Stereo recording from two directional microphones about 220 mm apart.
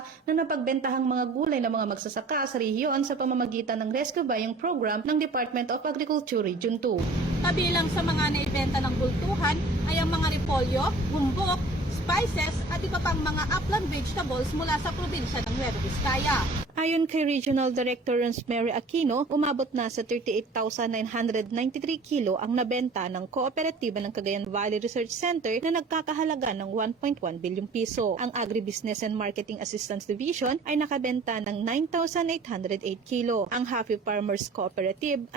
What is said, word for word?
na napagbentahang mga gulay ng mga magsasaka sa rehiyon sa pamamagitan ng Rescue Bayong Program ng Department of Agriculture Region two. Kabilang sa mga naibenta ng bultuhan ay ang mga repolyo, bumbok, spices at iba pang mga upland vegetables mula sa probinsya ng Nueva Vizcaya. Ayon kay Regional Director Rosemary Aquino, umabot na sa thirty-eight thousand nine hundred ninety-three kilo ang nabenta ng Kooperatiba ng Cagayan Valley Research Center na nagkakahalaga ng one point one bilyong piso. Ang Agribusiness and Marketing Assistance Division ay nakabenta ng nine thousand eight hundred eight kilo. Ang Happy Farmers Cooperative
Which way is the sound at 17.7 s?
30° right (ahead or behind).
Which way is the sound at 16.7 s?
30° right (ahead or behind).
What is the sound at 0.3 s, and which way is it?
A woman's voice, 40° right (ahead or behind).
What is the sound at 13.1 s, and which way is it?
Speech, 15° left (ahead or behind).